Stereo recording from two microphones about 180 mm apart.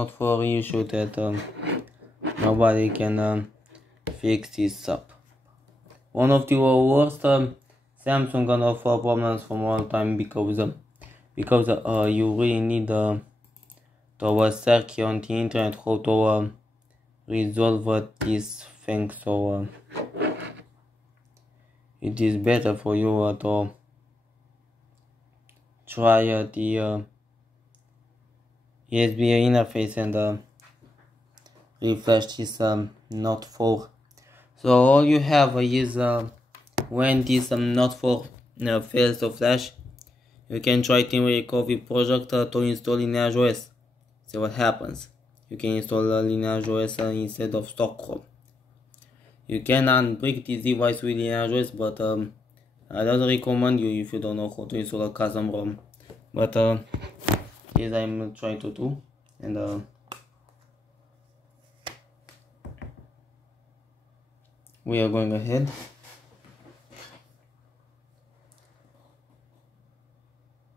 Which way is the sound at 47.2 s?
10° left (ahead or behind).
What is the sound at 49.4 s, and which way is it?
Speech, 10° left (ahead or behind).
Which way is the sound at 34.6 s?
5° left (ahead or behind).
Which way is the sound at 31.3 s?
25° right (ahead or behind).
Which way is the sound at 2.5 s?
10° right (ahead or behind).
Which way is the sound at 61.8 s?
25° right (ahead or behind).